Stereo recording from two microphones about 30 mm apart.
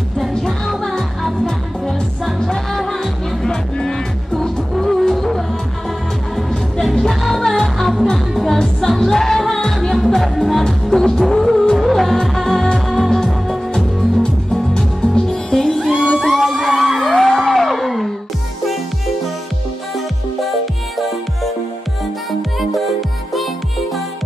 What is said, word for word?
dan kau maafkan kesalahan yang pernah ku buat, dan kau maafkan kesalahan yang pernah ku buat. Thank you semuanya.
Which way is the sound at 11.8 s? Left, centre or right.
Centre.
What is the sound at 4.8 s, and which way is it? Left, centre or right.
Music, centre.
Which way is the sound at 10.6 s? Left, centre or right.
Centre.